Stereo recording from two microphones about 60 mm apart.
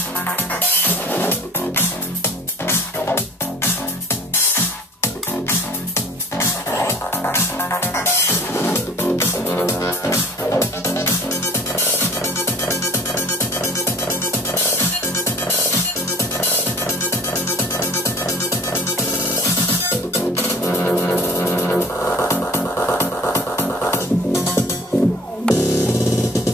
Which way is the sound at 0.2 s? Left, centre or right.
Left.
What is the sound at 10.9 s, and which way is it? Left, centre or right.
Music, left.